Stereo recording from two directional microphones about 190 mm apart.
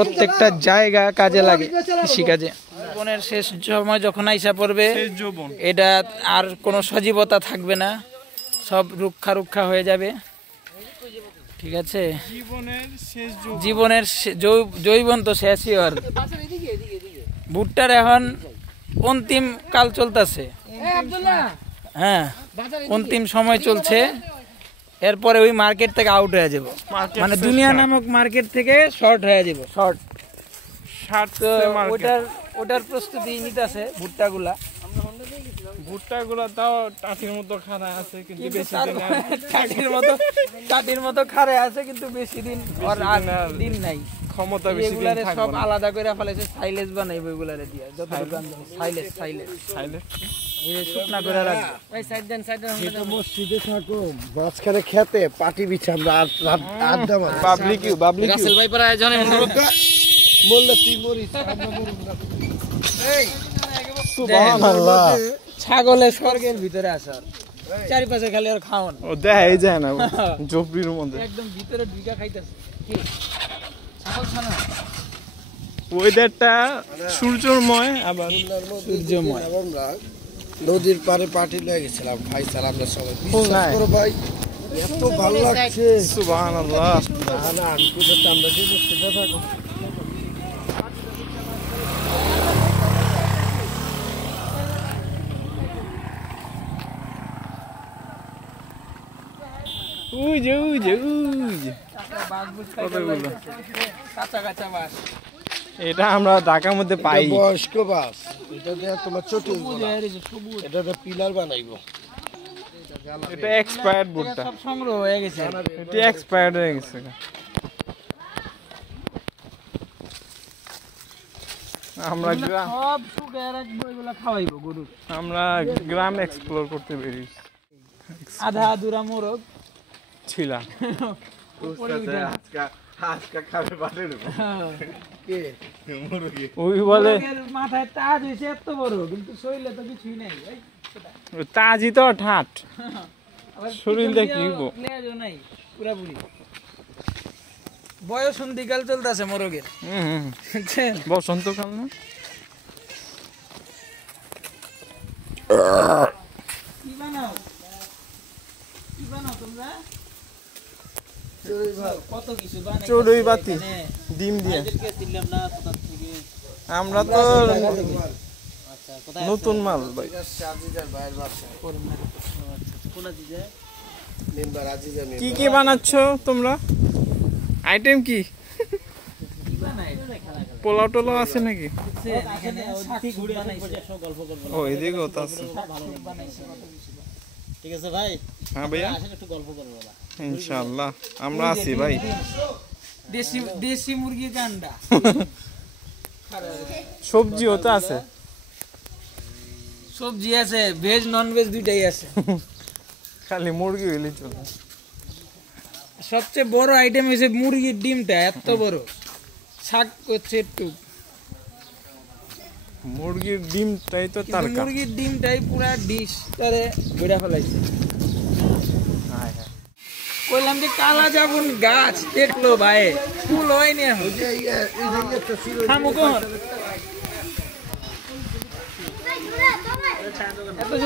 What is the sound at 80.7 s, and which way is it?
Speech, 55° left (ahead or behind).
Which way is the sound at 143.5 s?
30° left (ahead or behind).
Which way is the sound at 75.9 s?
20° left (ahead or behind).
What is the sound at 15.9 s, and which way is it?
Speech, 45° left (ahead or behind).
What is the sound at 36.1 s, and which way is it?
Speech, 15° right (ahead or behind).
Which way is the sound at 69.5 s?
20° left (ahead or behind).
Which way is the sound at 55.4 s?
50° left (ahead or behind).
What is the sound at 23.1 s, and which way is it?
Speech, centre (ahead or behind).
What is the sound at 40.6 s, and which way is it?
Speech, 20° right (ahead or behind).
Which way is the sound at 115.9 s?
20° left (ahead or behind).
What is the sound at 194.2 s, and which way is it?
A man's voice, 30° right (ahead or behind).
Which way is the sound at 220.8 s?
40° left (ahead or behind).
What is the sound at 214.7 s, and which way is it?
Speech, 50° left (ahead or behind).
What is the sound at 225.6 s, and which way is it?
Speech, 65° left (ahead or behind).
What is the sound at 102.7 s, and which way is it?
Speech, 10° left (ahead or behind).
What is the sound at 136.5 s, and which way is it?
Speech, 20° left (ahead or behind).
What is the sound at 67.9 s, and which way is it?
Speech, 50° right (ahead or behind).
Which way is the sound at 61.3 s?
30° left (ahead or behind).